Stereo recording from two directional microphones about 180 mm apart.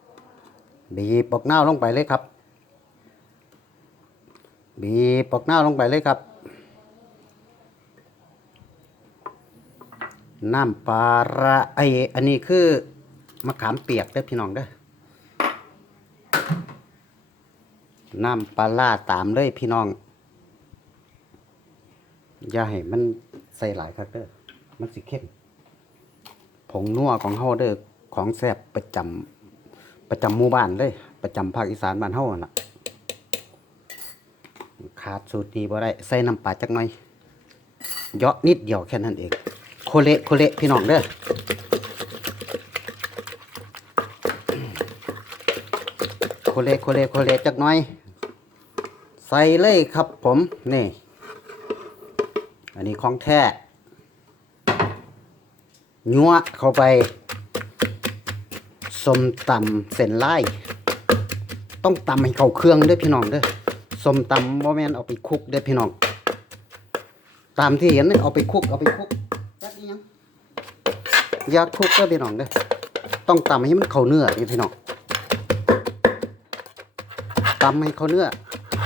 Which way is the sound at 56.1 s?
5° left (ahead or behind).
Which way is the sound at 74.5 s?
10° right (ahead or behind).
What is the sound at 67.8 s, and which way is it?
Speech, 10° left (ahead or behind).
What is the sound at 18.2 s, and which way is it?
Speech, 5° left (ahead or behind).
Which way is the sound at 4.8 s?
10° left (ahead or behind).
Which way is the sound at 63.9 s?
5° right (ahead or behind).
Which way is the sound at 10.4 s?
10° left (ahead or behind).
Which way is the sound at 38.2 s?
5° right (ahead or behind).